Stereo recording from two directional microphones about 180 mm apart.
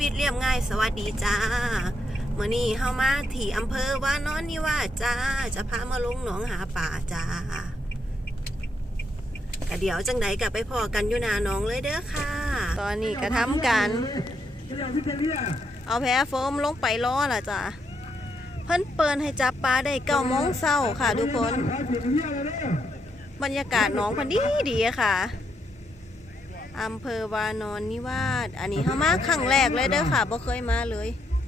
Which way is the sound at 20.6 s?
Centre (ahead or behind).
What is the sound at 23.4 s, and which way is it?
Speech, centre (ahead or behind).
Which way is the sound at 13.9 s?
20° left (ahead or behind).